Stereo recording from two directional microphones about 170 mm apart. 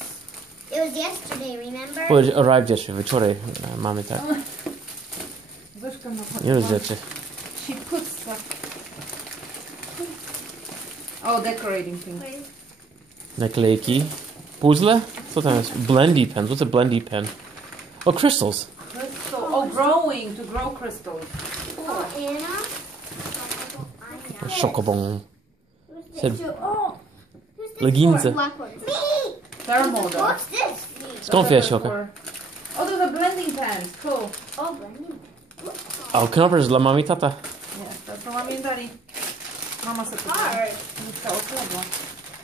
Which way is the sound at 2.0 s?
35° right (ahead or behind).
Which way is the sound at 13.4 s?
30° right (ahead or behind).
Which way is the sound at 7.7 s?
5° right (ahead or behind).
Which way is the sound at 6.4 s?
30° right (ahead or behind).